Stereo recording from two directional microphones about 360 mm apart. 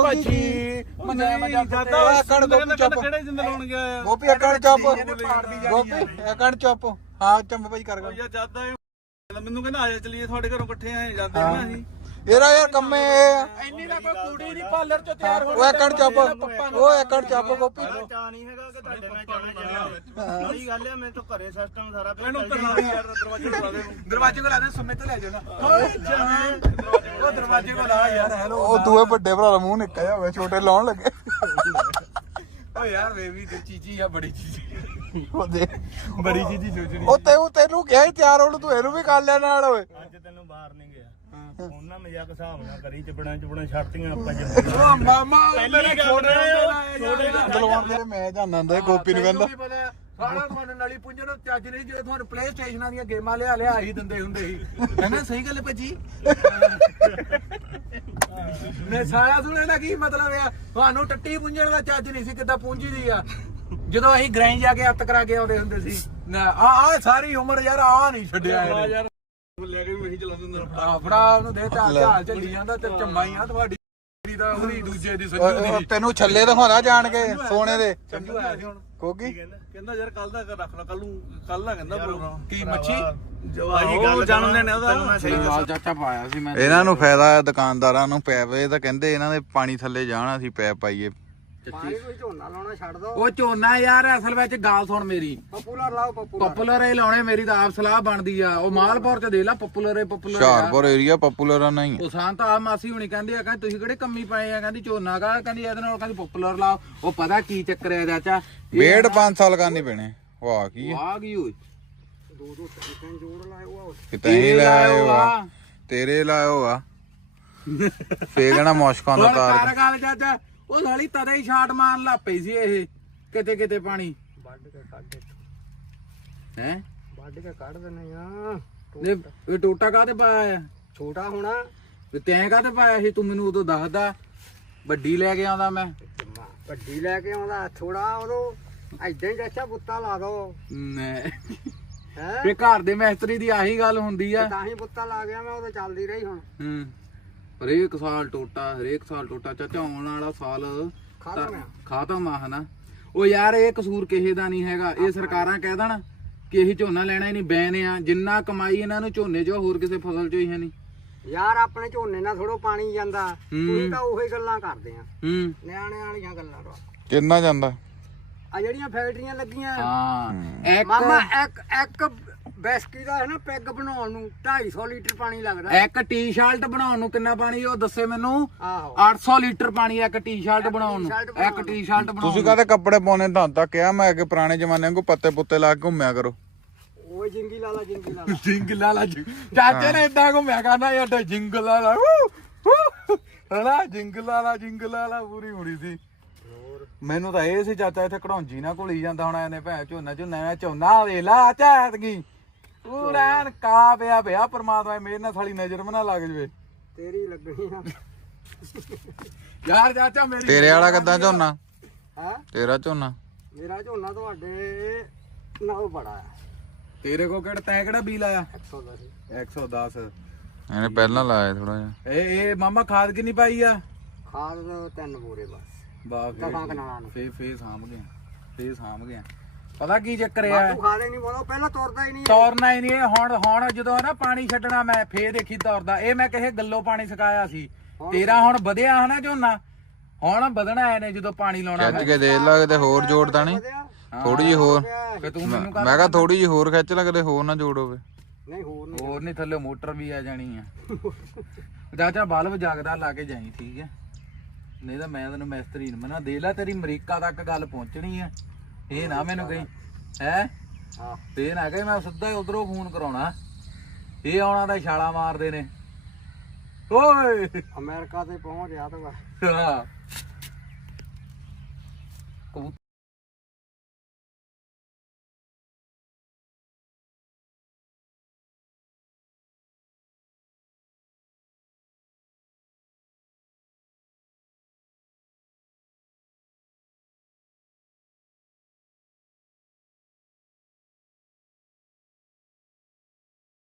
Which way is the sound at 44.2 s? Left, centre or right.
Centre.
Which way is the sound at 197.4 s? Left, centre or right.
Centre.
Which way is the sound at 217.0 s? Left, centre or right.
Left.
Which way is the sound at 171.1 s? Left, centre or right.
Centre.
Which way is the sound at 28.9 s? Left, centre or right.
Centre.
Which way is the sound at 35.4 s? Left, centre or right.
Centre.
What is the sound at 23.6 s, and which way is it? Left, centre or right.
A man's voice, right.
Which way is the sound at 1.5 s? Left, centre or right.
Centre.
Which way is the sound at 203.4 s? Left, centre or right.
Centre.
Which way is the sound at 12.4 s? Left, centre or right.
Centre.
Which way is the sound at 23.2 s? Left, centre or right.
Centre.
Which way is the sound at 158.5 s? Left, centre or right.
Centre.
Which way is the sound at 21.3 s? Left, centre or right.
Centre.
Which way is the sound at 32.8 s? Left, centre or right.
Right.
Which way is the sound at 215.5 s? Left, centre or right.
Centre.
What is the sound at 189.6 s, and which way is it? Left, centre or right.
A man's voice, centre.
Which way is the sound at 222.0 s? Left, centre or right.
Left.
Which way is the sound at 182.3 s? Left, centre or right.
Centre.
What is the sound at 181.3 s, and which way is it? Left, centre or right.
A man's voice, centre.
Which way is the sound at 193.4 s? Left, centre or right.
Centre.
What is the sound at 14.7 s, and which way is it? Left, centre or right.
Speech, centre.